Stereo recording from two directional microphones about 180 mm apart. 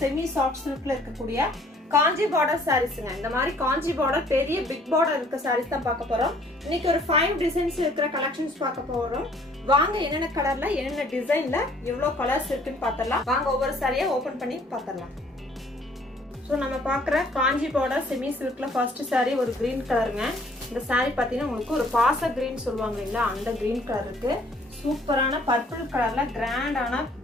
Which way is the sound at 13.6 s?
Centre (ahead or behind).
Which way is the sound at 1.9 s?
15° right (ahead or behind).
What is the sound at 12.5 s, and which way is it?
Speech, centre (ahead or behind).